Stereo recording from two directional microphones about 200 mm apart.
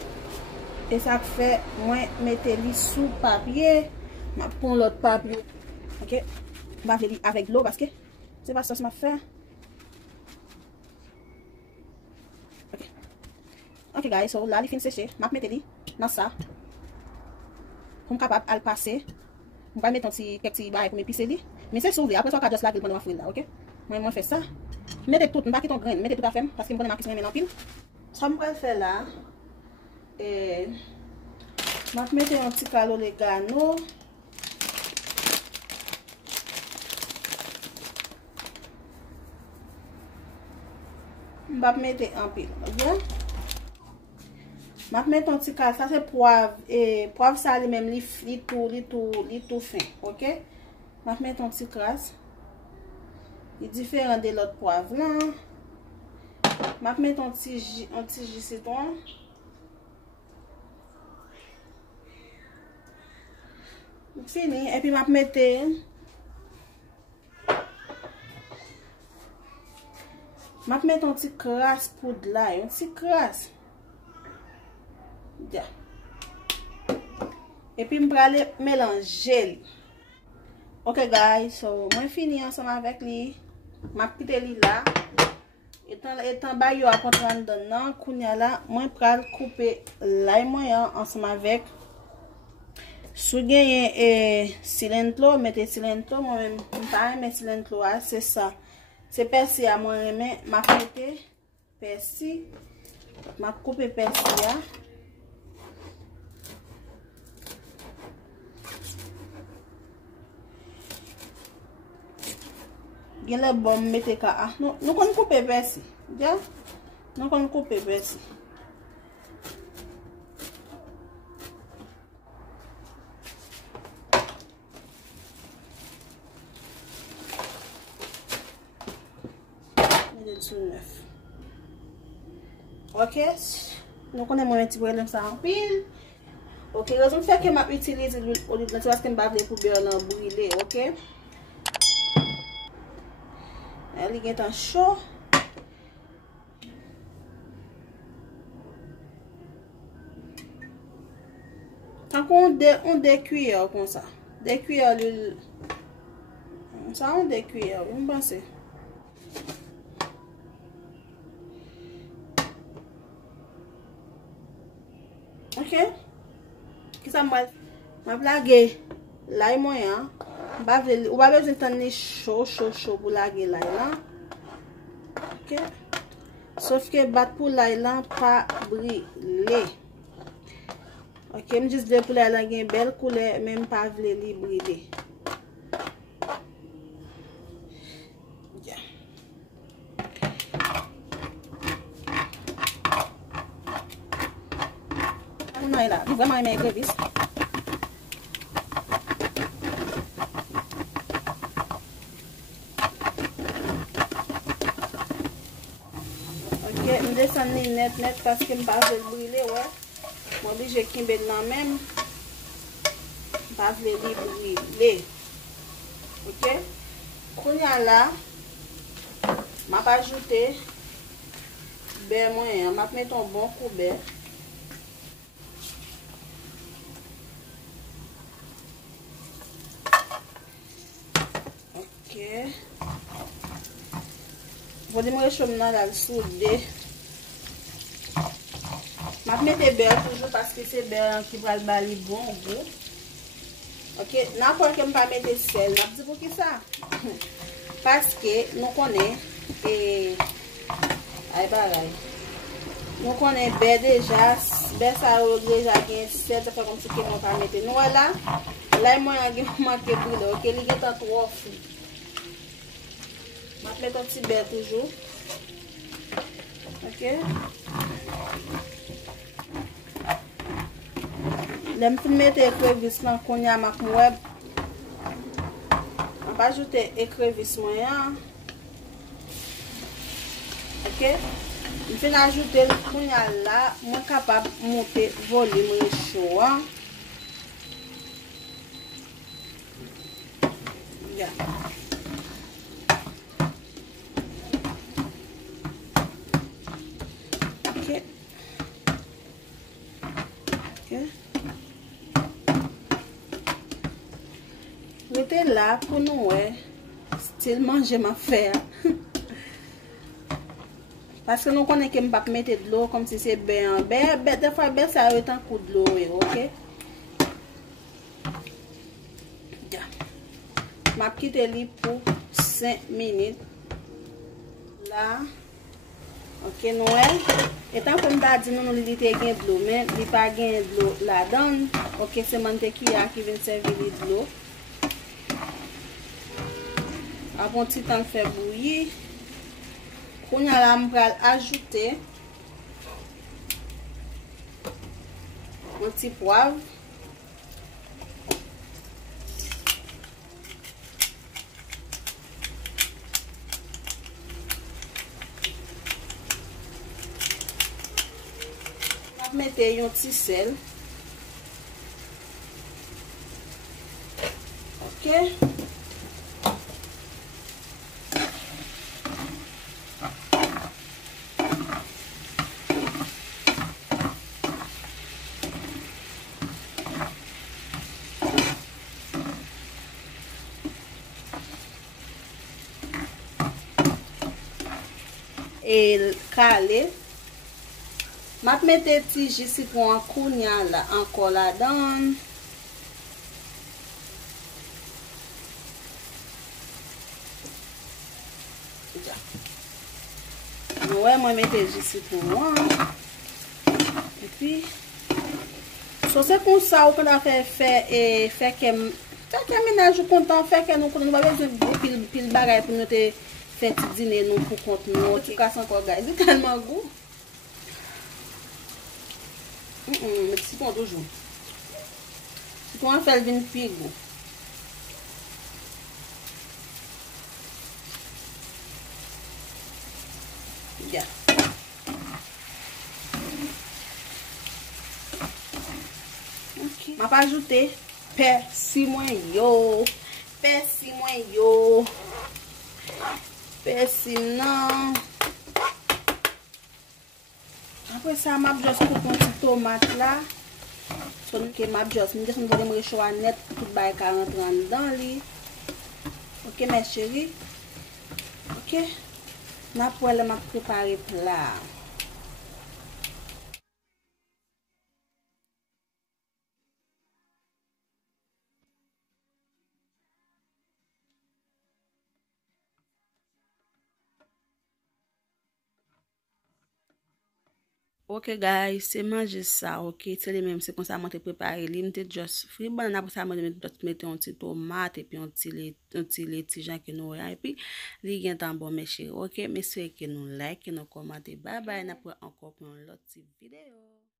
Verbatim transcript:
Et ça fait moi mettre li sous papier, m'a prendre l'autre papier. OK? Va faire avec l'eau parce que c'est pas ça que m'a fait. OK. OK guys, so là il fin sécher, m'a mettre li dans ça. Pour capable à le passer. On va mettre un petit petit bail pour m'épicer li. Mais c'est soulevé après ça on va juste laver pendant ma fouille là, OK? Moi moi fait ça. Mettez tout, on va quitter ton grain, mettez tout à fait parce que me connais ma cuisine maintenant pile. Ça me va faire là. Et je vais mettre un petit calo oregano. Je vais mettre un pile. Je vais mettre un petit calo. Ça c'est poivre. Et poivre salé même, les tout, les tout, les tout fin. Ok? Je vais mettre un petit crasse. Il est différent de l'autre poivre là. Je vais mettre un petit jus, un petit jus citron. Fini. Et puis je vais mettre je vais mettre un petit crasse poudre là. Un petit crasse. Yeah. Et puis je vais aller mélanger. Ok guys, so moi fini ensemble avec lui. Je vais quitter lui là. Étant étant ba yo a comprendre dedans, kounya là, moi pral couper l'ail moyen ensemble avec. Si vous avez cilantro, mettez cilantro. Moi-même, je ne vais pas mettre cilantro. C'est ça. C'est persil à moi. Je vais mettre persil. Je vais couper persil. Je vais mettre persil. Nous allons couper persil. Nous allons couper persil. Ok, nous connaissons un petit peu ça en pile. Ok, raison fait que je utilise l'huile d'olive parce que je vais pour bien brûler. Ok, elle est en chaud. Tant qu'on on des cuillères comme ça, des cuillères l'huile, ça on des cuillères, vous pensez? Ok, qui ça m'a m'a blagué là moyen, pas ou pas besoin de chaud chaud chaud pour laguer là là. Ok, sauf que battre pour là là pas brûler. Ok, me juste de pour là là une belle couleur, même pas brûler brûler. Là, vraiment aimer grévis. Ok, je descends net net parce que je ne vais pas brûler, ouais. Je suis obligé de kimber dans même. Je ne vais pas brûler. Ok, quand là, je vais ajouter beurre moyen. Je vais mettre un bon coup de beurre. Vous allez me réchauffer dans la soude. Je vais mettre le beurre toujours parce que c'est le beurre qui va le bali bon goût. Ok, n'importe que je ne vais pas mettre sel. Je dis pour qui ça? Parce que nous connaissons et aïe bagaille. Nous connaissons beurre déjà, beurre ça a déjà bien sel, ça fait comme si on ne va pas mettre. Nous voilà, là moi j'ai manqué brûler. Ok, il est en trop fou. Je vais mettre un petit beurre toujours. Ok. Je vais mettre l'écrevisse dans le cognac avec web. Je vais ajouter l'écrevisse moyen. Ok. Je vais ajouter le cognac là. Je suis capable de monter le volume chaud. Yeah. Ok. Ok. J'étais là pour nous, style manger ma faire. Parce que nous connaissons que je ne peux pas mettre de l'eau comme si c'est bien. Ben, ben, des fois, ben, ça a un coup de l'eau, ok? Yeah. Je vais quitter lui pour cinq minutes. Là. Ok, Noël. Et tant que je dis que nous avons de l'eau, mais il n'y a pas de l'eau là-dedans. Ok, c'est mon cuillère qui vient servir de l'eau. Après un petit temps de faire bouillir. On a ajouter un petit poivre. On va mettre un petit sel. Ok. Et calé. Je vais mettre un petit jus citron en cognac là, encore là-dedans. Ouais, moi mettre jus citron. Et puis, so c'est comme ça qu'on a fait faire et faire que ça ménage content faire que nous nous pas besoin de pile pile bagaille pour nous te faire dîner nous pour compte nous. En tout cas, c'est encore guys, c'est tellement goût. Mm -mm, mais c'est bon toujours. Si on fait le vin plus goût. Yeah. Ok. Je vais ajouter persil yo. Persil yo. Persil non. Après ça, je vais juste couper un petit tomate là. Je vais juste me choisir net tout le bail quarante dans lui. Ok mes chéris. Ok. Après, je vais préparer le plat. Ok guys, c'est manger ça, ok, c'est les mêmes, c'est comme ça que je prépare, je vais juste frire banane, après ça je vais mettre un petit tomate et puis un petit lait, un petit lait tijan que nous et puis les gains tant bon mes chéris, ok, mais c'est que nous like, que nous commentez, bye bye, après encore pour une autre vidéo.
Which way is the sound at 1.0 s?
45° left (ahead or behind).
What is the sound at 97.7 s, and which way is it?
A woman's voice, 40° left (ahead or behind).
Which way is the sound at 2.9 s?
45° left (ahead or behind).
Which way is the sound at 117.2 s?
40° left (ahead or behind).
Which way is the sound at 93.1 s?
40° left (ahead or behind).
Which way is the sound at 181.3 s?
50° left (ahead or behind).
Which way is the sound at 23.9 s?
45° left (ahead or behind).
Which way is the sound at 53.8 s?
45° left (ahead or behind).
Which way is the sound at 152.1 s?
55° left (ahead or behind).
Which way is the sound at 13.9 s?
45° left (ahead or behind).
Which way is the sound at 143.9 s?
50° left (ahead or behind).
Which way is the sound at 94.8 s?
45° left (ahead or behind).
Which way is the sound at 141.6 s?
Centre (ahead or behind).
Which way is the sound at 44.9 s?
45° left (ahead or behind).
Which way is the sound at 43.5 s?
30° left (ahead or behind).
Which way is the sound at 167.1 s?
55° left (ahead or behind).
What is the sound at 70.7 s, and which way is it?
Speech, 45° left (ahead or behind).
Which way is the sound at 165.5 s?
55° left (ahead or behind).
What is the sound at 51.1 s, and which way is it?
A woman's voice, 45° left (ahead or behind).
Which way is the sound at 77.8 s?
45° left (ahead or behind).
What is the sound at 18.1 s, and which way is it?
A woman's voice, 45° left (ahead or behind).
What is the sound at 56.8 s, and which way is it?
A woman's voice, 45° left (ahead or behind).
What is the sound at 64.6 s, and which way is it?
A woman's voice, 50° left (ahead or behind).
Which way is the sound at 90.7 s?
30° left (ahead or behind).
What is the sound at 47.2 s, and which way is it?
A woman's voice, 40° left (ahead or behind).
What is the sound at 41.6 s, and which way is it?
A woman's voice, 45° left (ahead or behind).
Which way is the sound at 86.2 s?
40° left (ahead or behind).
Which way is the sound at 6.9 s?
45° left (ahead or behind).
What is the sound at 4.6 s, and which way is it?
A woman's voice, 20° left (ahead or behind).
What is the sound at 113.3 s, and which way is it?
Speech, 45° left (ahead or behind).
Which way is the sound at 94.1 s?
45° left (ahead or behind).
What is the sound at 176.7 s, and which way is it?
A woman's voice, 50° left (ahead or behind).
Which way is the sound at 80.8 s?
40° left (ahead or behind).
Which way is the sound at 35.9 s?
25° left (ahead or behind).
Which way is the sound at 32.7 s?
50° left (ahead or behind).